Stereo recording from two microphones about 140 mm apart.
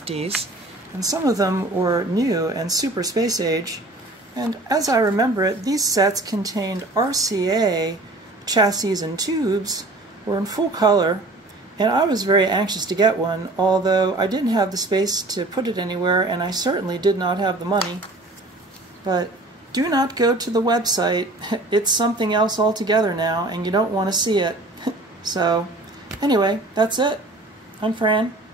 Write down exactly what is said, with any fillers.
and some of them were new and super space age. And as I remember it, these sets contained R C A chassis and tubes, were in full color, and I was very anxious to get one, although I didn't have the space to put it anywhere, and I certainly did not have the money. But do not go to the website. It's something else altogether now, and you don't want to see it. So, anyway, that's it. I'm Fran.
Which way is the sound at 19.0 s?
30° right (ahead or behind).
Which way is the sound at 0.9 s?
25° right (ahead or behind).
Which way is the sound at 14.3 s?
30° right (ahead or behind).